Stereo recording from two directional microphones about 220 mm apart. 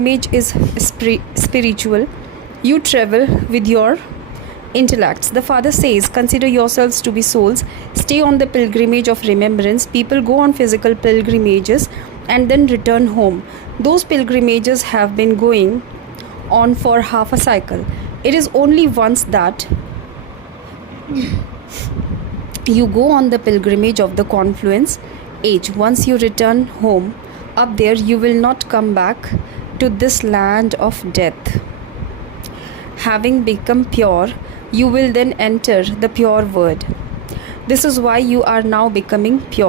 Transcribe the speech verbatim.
image is spiritual. You travel with your intellects. The Father says, consider yourselves to be souls. Stay on the pilgrimage of remembrance. People go on physical pilgrimages and then return home. Those pilgrimages have been going on for half a cycle. It is only once that you go on the pilgrimage of the confluence age. Once you return home, up there you will not come back to this land of death. Having become pure, you will then enter the pure word. This is why you are now becoming pure.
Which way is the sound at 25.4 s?
55° right (ahead or behind).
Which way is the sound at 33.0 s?
50° right (ahead or behind).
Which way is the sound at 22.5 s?
50° right (ahead or behind).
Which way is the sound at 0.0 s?
50° right (ahead or behind).